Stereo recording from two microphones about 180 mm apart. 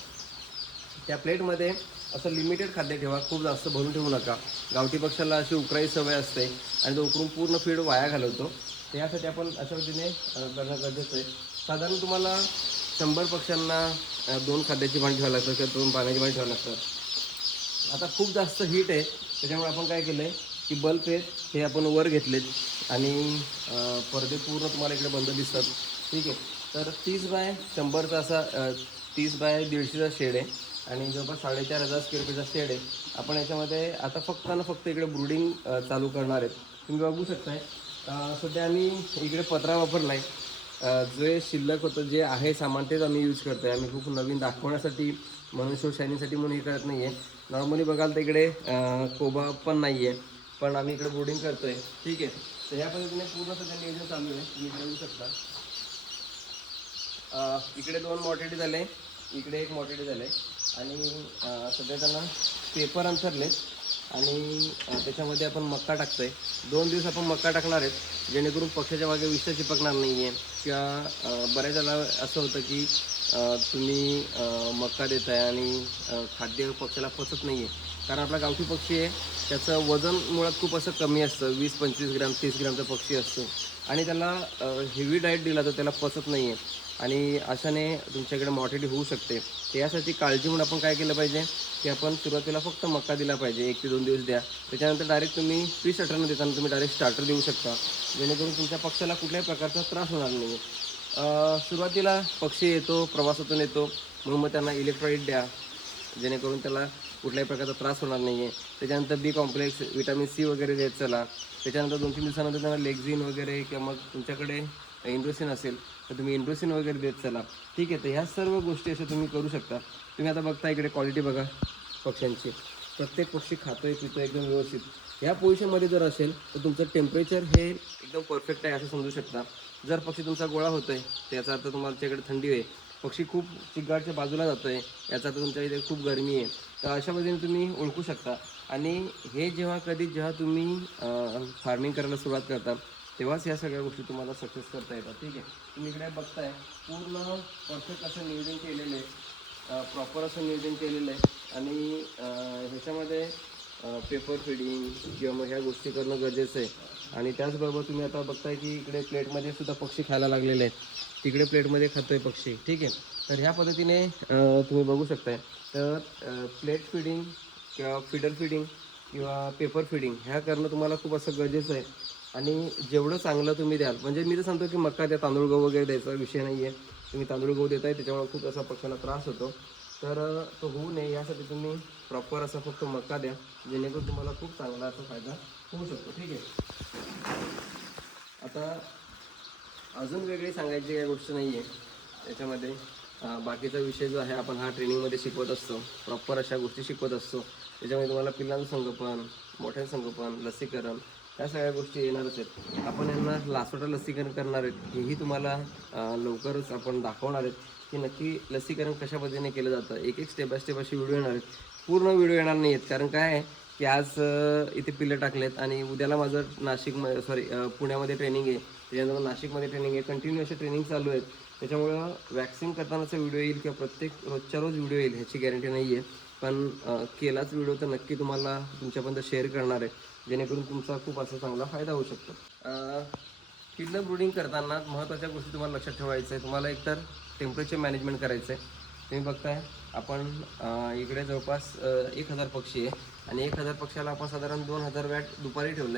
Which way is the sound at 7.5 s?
5° right (ahead or behind).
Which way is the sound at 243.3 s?
5° left (ahead or behind).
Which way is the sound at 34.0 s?
10° right (ahead or behind).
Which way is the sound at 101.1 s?
10° right (ahead or behind).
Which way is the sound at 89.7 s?
5° right (ahead or behind).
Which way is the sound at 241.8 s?
25° left (ahead or behind).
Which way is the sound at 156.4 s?
15° right (ahead or behind).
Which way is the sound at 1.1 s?
15° right (ahead or behind).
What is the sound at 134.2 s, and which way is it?
Speech, centre (ahead or behind).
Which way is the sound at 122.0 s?
20° right (ahead or behind).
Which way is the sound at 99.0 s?
10° right (ahead or behind).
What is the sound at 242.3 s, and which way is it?
Speech, 35° left (ahead or behind).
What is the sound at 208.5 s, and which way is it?
Speech, 5° left (ahead or behind).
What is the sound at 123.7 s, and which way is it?
Speech, 30° right (ahead or behind).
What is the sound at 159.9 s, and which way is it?
Speech, 30° right (ahead or behind).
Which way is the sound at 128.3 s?
Centre (ahead or behind).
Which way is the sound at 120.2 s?
Centre (ahead or behind).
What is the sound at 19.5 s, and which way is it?
Speech, centre (ahead or behind).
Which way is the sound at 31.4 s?
10° right (ahead or behind).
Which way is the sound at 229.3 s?
10° right (ahead or behind).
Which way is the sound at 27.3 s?
10° right (ahead or behind).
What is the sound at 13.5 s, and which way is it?
Speech, 5° right (ahead or behind).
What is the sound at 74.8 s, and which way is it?
Speech, centre (ahead or behind).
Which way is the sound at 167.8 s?
10° right (ahead or behind).